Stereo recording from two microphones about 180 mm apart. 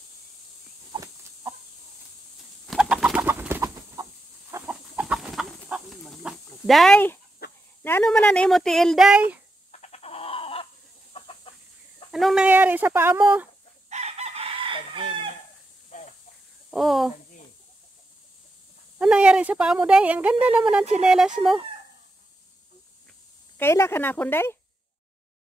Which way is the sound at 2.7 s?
5° right (ahead or behind).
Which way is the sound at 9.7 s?
35° left (ahead or behind).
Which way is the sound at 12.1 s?
Centre (ahead or behind).